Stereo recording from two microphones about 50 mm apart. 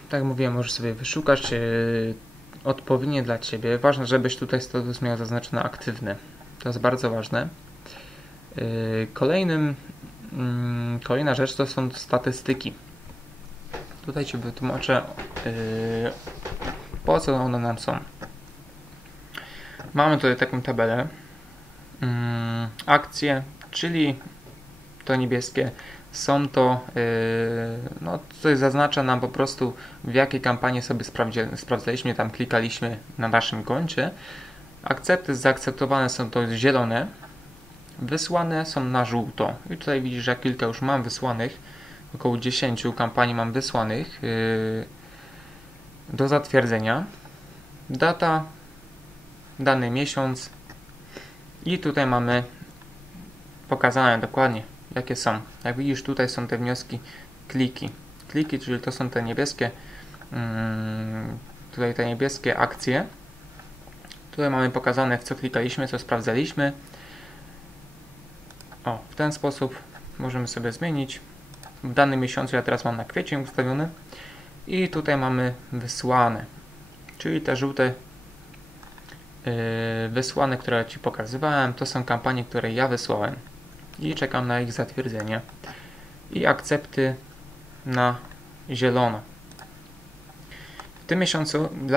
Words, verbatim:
Tak jak mówiłem, możesz sobie wyszukać yy, odpowiednie dla Ciebie. Ważne, żebyś tutaj status miał zaznaczony aktywny. To jest bardzo ważne. Yy, kolejnym, yy, kolejna rzecz to są statystyki. Tutaj Ci wytłumaczę, yy, po co one nam są. Mamy tutaj taką tabelę. Yy, akcje, czyli to niebieskie, są to, yy, no coś zaznacza nam po prostu, w jakiej kampanii sobie sprawdzaliśmy, tam klikaliśmy na naszym koncie. Akcepty zaakceptowane są to zielone, wysłane są na żółto. I tutaj widzisz, że kilka już mam wysłanych, około dziesięciu kampanii mam wysłanych yy, do zatwierdzenia. Data, dany miesiąc i tutaj mamy pokazane dokładnie, jakie są. Jak widzisz, tutaj są te wnioski, kliki. Kliki, czyli to są te niebieskie, yy, tutaj te niebieskie akcje. Tutaj mamy pokazane, w co klikaliśmy, co sprawdzaliśmy. O, w ten sposób możemy sobie zmienić. W danym miesiącu ja teraz mam na kwiecień ustawiony. I tutaj mamy wysłane, czyli te żółte yy, wysłane, które Ci pokazywałem, to są kampanie, które ja wysłałem. I czekam na ich zatwierdzenie. I akcepty na zielono. W tym miesiącu dla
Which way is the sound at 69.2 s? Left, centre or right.
Centre.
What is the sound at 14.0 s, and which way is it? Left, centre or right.
Speech, centre.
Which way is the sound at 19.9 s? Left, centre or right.
Centre.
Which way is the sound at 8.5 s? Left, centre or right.
Centre.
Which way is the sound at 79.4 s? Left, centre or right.
Centre.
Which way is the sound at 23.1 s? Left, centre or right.
Centre.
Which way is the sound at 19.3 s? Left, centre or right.
Centre.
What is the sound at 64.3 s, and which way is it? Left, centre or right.
Speech, centre.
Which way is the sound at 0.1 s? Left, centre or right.
Centre.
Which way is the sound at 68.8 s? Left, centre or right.
Centre.